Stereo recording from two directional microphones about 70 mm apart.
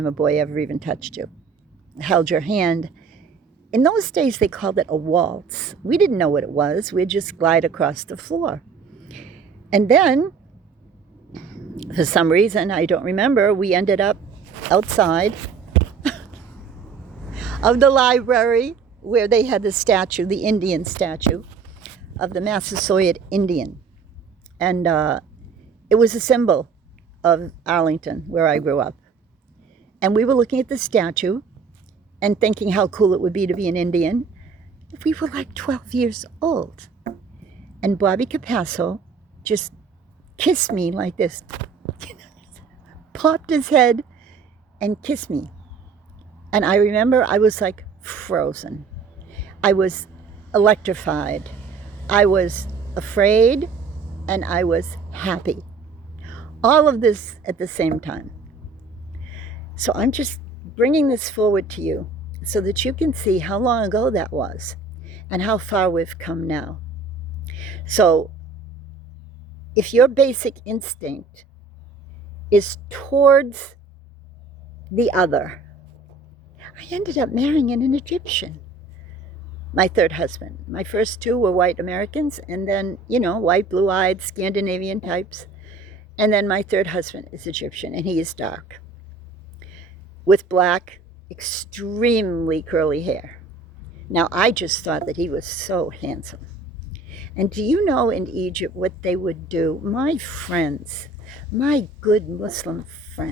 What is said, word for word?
a boy ever even touched you, held your hand. In those days, they called it a waltz. We didn't know what it was. We'd just glide across the floor. And then, for some reason, I don't remember, we ended up outside of the library where they had the statue, the Indian statue of the Massasoit Indian. And uh, it was a symbol of Arlington, where I grew up. And we were looking at the statue and thinking how cool it would be to be an Indian. We were like twelve years old. And Bobby Capasso just kissed me like this, popped his head and kissed me. And I remember I was like frozen. I was electrified. I was afraid and I was happy. All of this at the same time. So I'm just bringing this forward to you so that you can see how long ago that was and how far we've come now. So if your basic instinct is towards the other, I ended up marrying an Egyptian, my third husband. My first two were white Americans, and then, you know, white, blue-eyed, Scandinavian types. And then my third husband is Egyptian, and he is dark, with black, extremely curly hair. Now, I just thought that he was so handsome. And do you know in Egypt what they would do? My friends, my good Muslim friends,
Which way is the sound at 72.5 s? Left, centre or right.
Left.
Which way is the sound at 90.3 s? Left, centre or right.
Centre.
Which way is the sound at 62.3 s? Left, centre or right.
Left.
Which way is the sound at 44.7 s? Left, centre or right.
Centre.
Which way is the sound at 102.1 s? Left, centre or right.
Centre.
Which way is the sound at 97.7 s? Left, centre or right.
Centre.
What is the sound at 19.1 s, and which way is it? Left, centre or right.
A woman's voice, centre.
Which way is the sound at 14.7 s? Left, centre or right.
Left.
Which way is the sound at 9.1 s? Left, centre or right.
Centre.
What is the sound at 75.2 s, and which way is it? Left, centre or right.
Speech, centre.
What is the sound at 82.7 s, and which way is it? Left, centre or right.
A woman's voice, left.